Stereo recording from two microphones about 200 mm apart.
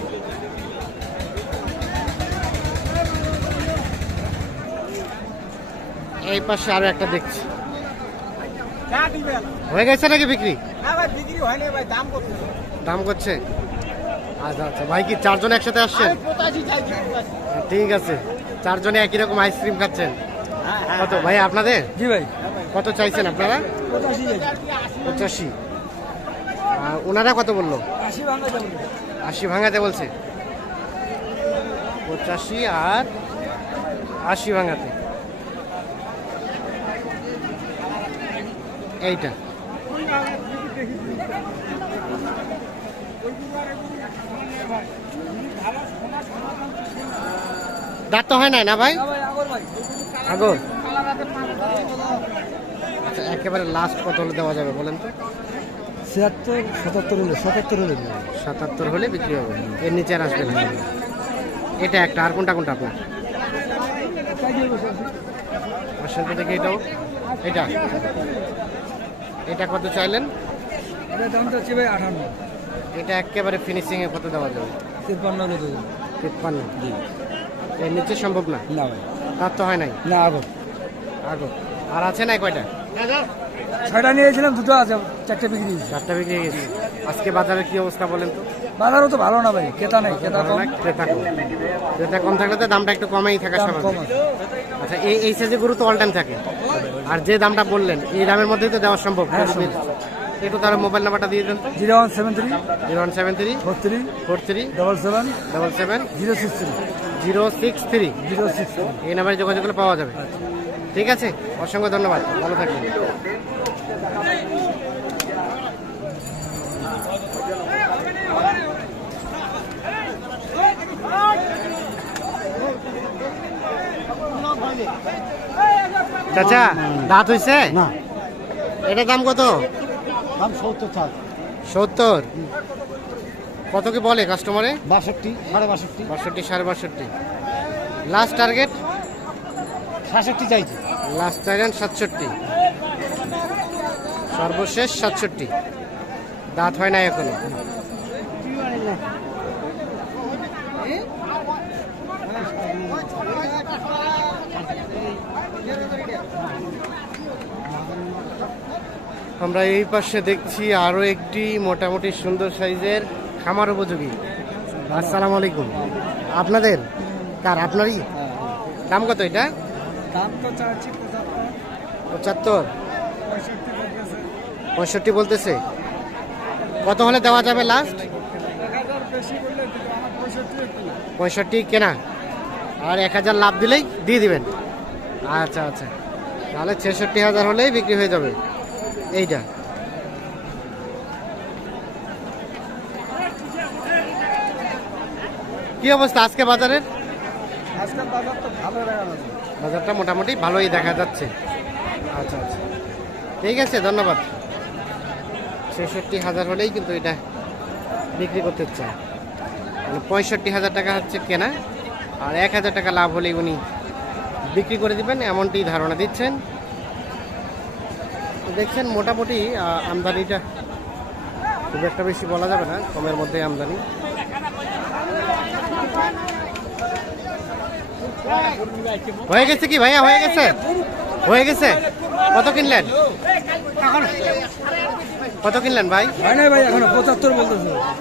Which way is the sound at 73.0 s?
Centre (ahead or behind).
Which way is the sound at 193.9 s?
55° right (ahead or behind).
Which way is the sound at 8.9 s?
5° left (ahead or behind).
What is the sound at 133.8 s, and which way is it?
Speech, centre (ahead or behind).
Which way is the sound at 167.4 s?
15° right (ahead or behind).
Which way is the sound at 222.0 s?
10° right (ahead or behind).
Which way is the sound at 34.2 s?
Centre (ahead or behind).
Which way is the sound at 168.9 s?
Centre (ahead or behind).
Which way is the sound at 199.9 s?
5° right (ahead or behind).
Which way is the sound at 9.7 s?
Centre (ahead or behind).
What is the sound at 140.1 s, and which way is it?
Speech, 45° left (ahead or behind).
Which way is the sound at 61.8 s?
Centre (ahead or behind).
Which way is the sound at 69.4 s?
5° right (ahead or behind).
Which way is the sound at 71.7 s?
55° right (ahead or behind).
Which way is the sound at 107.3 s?
5° right (ahead or behind).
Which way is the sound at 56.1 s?
40° left (ahead or behind).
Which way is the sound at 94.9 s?
10° right (ahead or behind).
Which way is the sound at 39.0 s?
Centre (ahead or behind).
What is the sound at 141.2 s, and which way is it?
Speech, 5° left (ahead or behind).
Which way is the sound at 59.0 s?
Centre (ahead or behind).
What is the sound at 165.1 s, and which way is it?
Speech, 10° right (ahead or behind).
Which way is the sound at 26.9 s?
10° left (ahead or behind).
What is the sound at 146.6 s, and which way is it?
Speech, centre (ahead or behind).